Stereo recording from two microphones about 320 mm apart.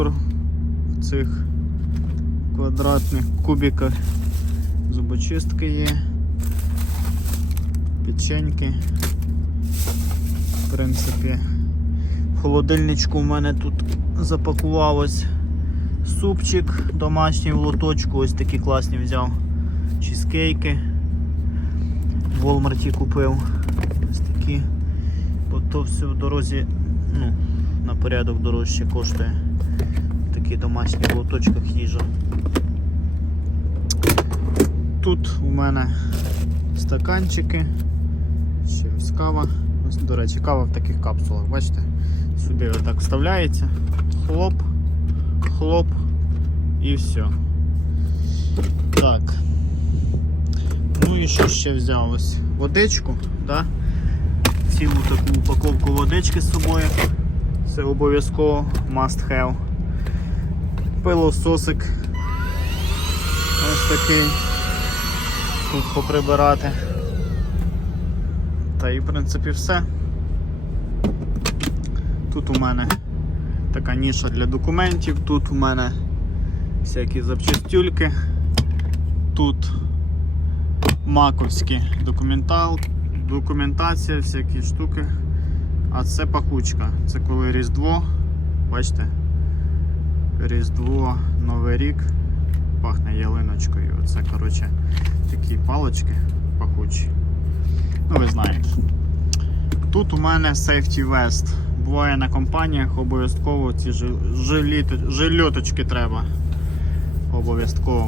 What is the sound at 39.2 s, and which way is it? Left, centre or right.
Speech, centre.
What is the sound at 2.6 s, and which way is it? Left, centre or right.
Speech, centre.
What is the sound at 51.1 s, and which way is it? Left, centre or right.
Speech, centre.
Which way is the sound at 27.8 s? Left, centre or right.
Centre.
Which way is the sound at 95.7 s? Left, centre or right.
Centre.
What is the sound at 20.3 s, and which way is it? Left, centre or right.
Speech, centre.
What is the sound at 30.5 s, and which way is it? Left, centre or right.
Speech, centre.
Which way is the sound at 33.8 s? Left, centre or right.
Centre.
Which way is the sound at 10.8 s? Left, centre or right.
Centre.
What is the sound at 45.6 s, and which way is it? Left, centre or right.
Speech, centre.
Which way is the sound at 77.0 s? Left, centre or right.
Centre.